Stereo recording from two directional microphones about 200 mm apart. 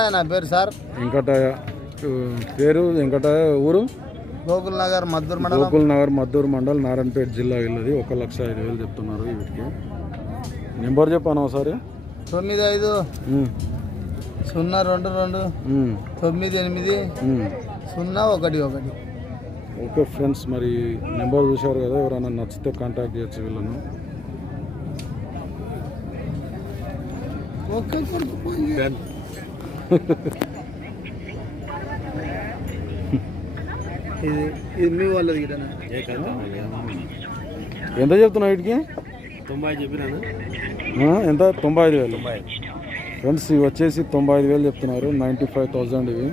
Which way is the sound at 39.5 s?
50° right (ahead or behind).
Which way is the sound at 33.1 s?
Centre (ahead or behind).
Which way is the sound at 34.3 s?
45° right (ahead or behind).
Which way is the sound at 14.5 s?
25° left (ahead or behind).